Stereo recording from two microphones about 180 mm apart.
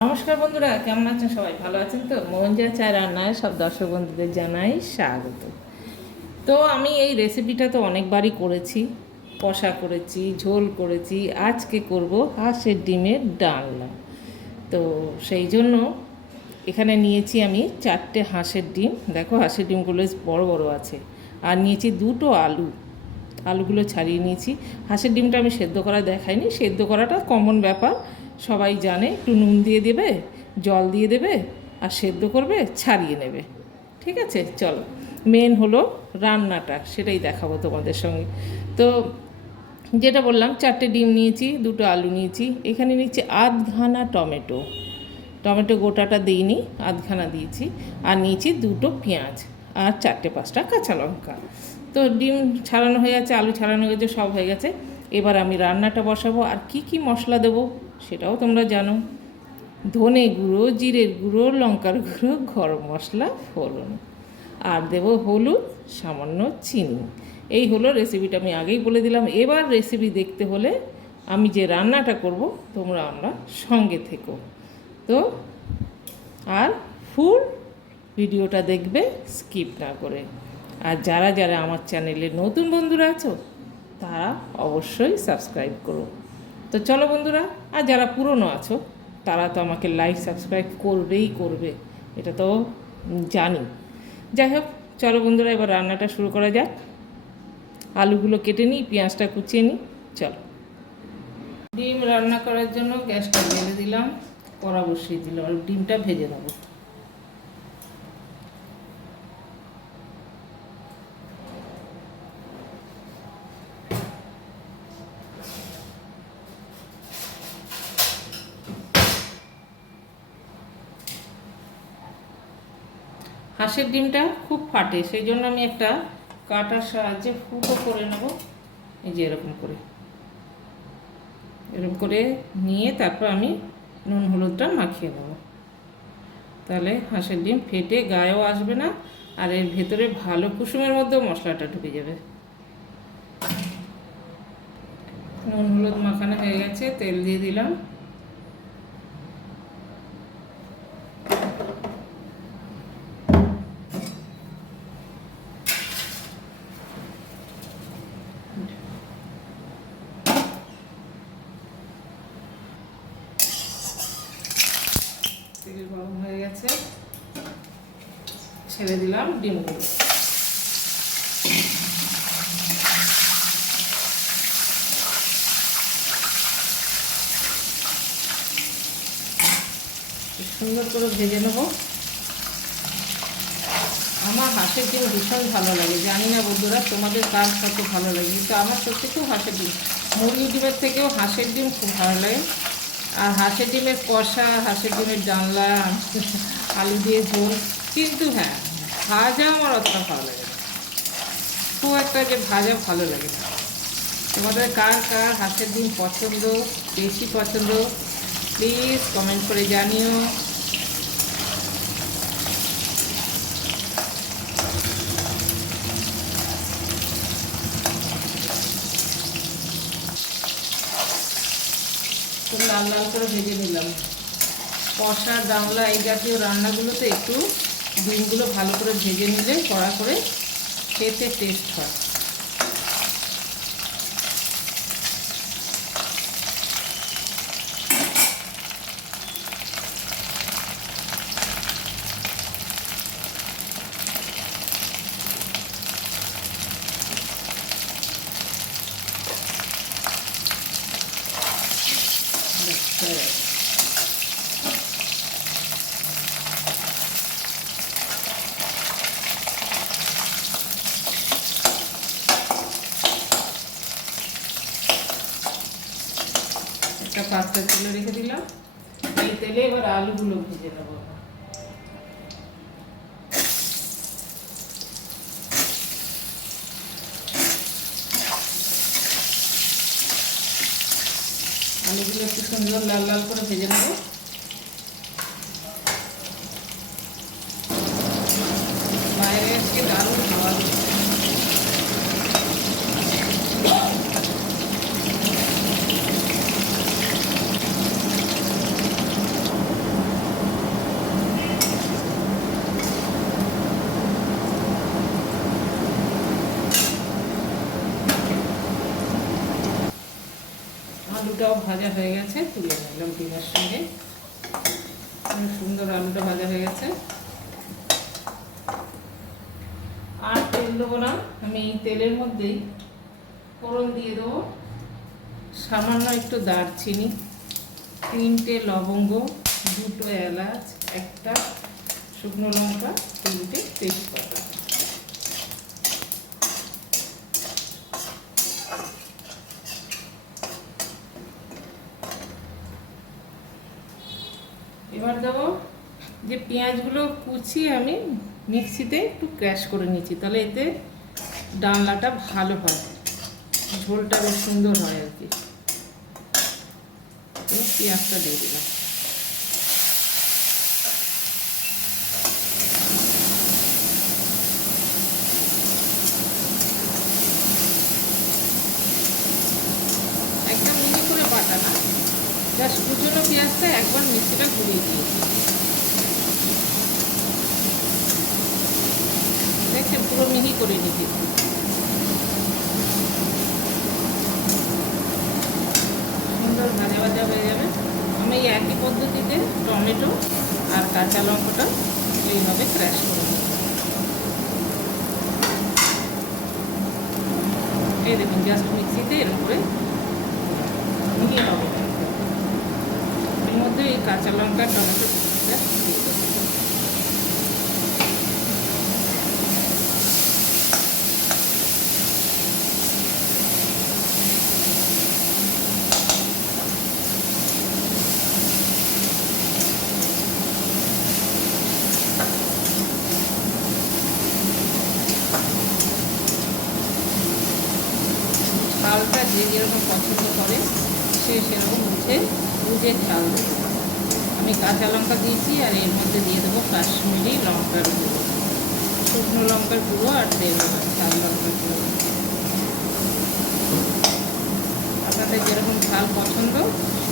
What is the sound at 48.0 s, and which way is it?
Speech, 50° left (ahead or behind).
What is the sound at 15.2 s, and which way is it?
A woman's voice, 55° left (ahead or behind).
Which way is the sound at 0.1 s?
50° left (ahead or behind).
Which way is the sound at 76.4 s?
45° left (ahead or behind).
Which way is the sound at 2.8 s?
35° left (ahead or behind).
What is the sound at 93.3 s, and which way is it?
Speech, 35° left (ahead or behind).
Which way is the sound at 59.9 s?
50° left (ahead or behind).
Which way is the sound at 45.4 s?
50° left (ahead or behind).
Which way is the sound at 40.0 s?
50° left (ahead or behind).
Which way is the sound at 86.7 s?
45° left (ahead or behind).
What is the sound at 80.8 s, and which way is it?
A woman's voice, 40° left (ahead or behind).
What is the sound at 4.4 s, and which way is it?
A woman's voice, 40° left (ahead or behind).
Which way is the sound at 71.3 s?
40° left (ahead or behind).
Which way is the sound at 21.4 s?
50° left (ahead or behind).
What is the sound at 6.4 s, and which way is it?
A woman's voice, 60° left (ahead or behind).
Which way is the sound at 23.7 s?
50° left (ahead or behind).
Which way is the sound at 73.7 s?
50° left (ahead or behind).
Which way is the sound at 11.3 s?
50° left (ahead or behind).